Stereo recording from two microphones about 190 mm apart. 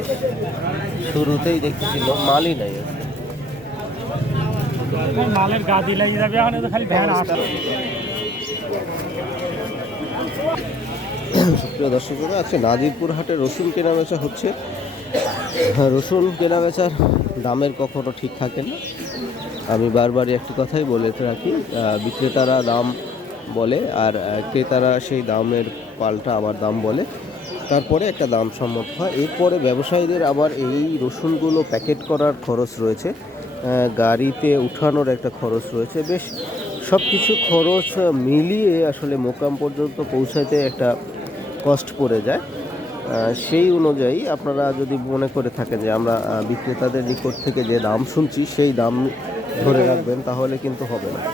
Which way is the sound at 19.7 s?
25° left (ahead or behind).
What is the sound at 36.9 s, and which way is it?
Speech, 10° left (ahead or behind).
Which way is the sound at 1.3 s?
10° left (ahead or behind).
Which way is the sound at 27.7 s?
35° left (ahead or behind).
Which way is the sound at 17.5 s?
25° left (ahead or behind).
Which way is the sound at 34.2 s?
10° left (ahead or behind).